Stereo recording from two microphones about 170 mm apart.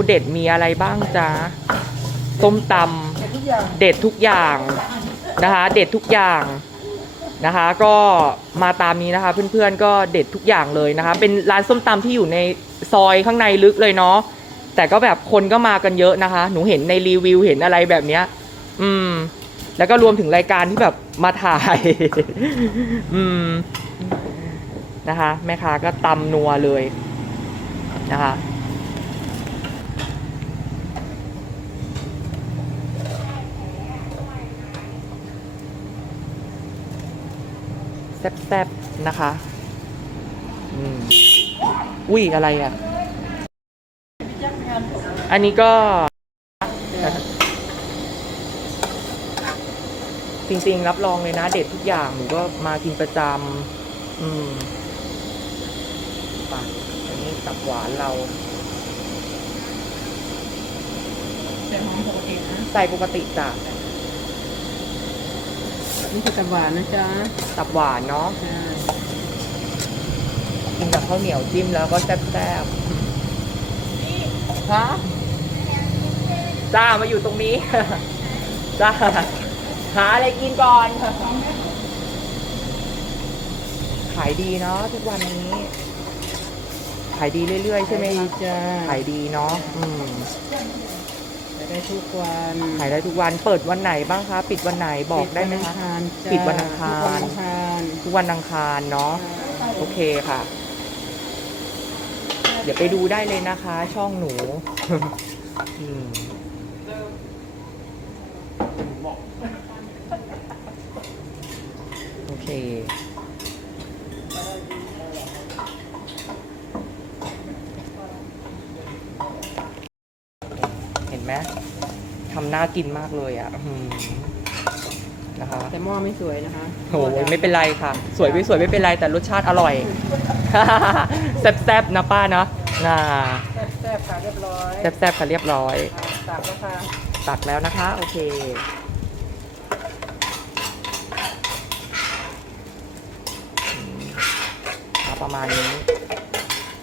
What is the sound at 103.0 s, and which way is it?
Speech, 5° left (ahead or behind).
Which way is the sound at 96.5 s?
10° left (ahead or behind).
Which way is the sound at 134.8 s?
5° right (ahead or behind).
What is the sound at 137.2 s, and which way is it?
Speech, 10° right (ahead or behind).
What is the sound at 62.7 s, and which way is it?
Speech, centre (ahead or behind).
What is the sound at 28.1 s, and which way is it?
Speech, 5° left (ahead or behind).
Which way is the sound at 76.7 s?
5° left (ahead or behind).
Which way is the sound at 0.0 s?
5° left (ahead or behind).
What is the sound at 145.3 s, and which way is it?
Speech, 10° right (ahead or behind).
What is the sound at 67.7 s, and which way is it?
Speech, 5° left (ahead or behind).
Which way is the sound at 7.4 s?
5° left (ahead or behind).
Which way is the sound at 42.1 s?
15° right (ahead or behind).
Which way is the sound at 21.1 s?
Centre (ahead or behind).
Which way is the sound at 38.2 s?
Centre (ahead or behind).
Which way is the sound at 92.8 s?
5° left (ahead or behind).